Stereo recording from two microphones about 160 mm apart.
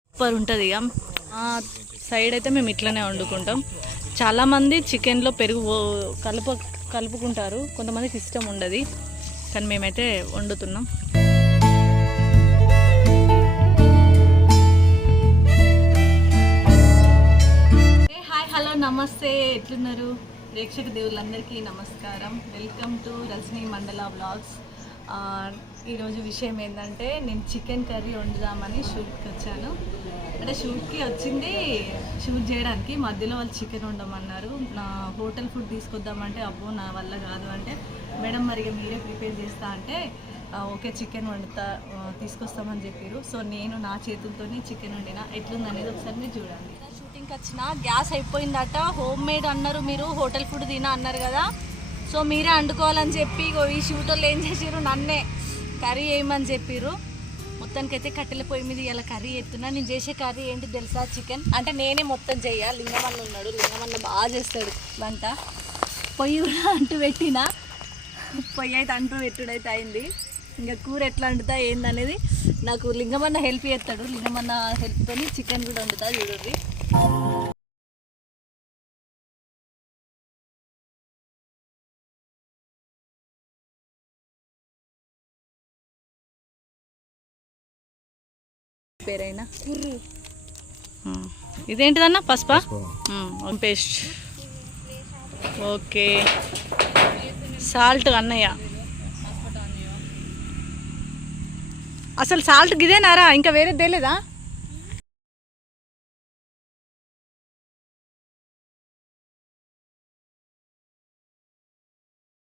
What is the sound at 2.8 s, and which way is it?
Speech, 5° left (ahead or behind).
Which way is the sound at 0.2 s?
10° right (ahead or behind).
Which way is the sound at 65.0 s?
10° right (ahead or behind).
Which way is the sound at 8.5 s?
Centre (ahead or behind).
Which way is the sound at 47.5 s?
5° right (ahead or behind).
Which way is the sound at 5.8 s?
15° right (ahead or behind).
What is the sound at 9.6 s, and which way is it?
Music, 5° left (ahead or behind).